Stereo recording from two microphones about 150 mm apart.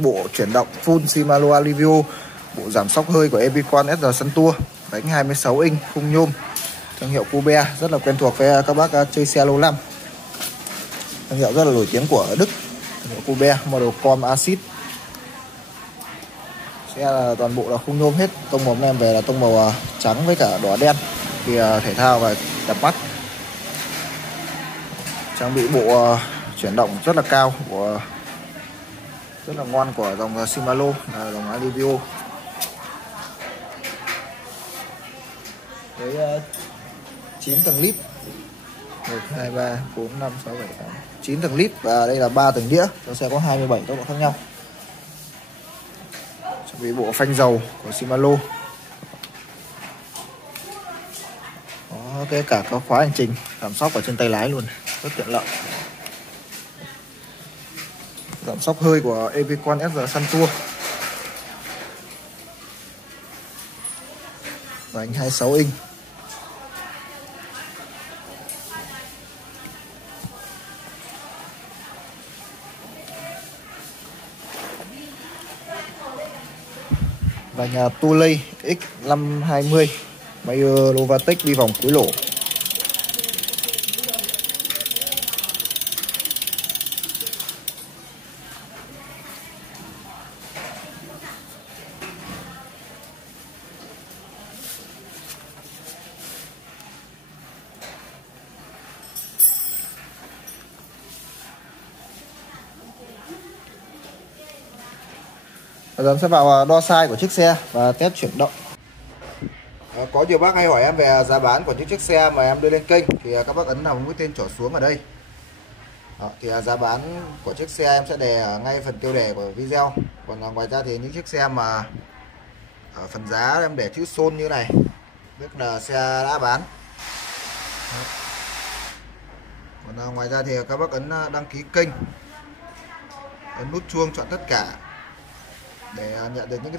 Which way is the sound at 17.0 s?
5° left (ahead or behind).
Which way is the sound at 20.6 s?
15° left (ahead or behind).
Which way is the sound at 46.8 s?
25° left (ahead or behind).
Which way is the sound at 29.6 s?
10° right (ahead or behind).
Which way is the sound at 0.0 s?
20° right (ahead or behind).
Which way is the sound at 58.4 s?
25° right (ahead or behind).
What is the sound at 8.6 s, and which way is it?
A man's voice, 25° left (ahead or behind).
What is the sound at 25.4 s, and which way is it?
Speech, 15° left (ahead or behind).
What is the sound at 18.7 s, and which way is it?
Speech, 40° left (ahead or behind).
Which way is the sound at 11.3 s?
25° left (ahead or behind).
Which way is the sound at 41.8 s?
25° left (ahead or behind).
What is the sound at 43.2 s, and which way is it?
Speech, 40° left (ahead or behind).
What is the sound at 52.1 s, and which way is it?
Speech, 5° left (ahead or behind).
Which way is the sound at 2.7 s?
5° left (ahead or behind).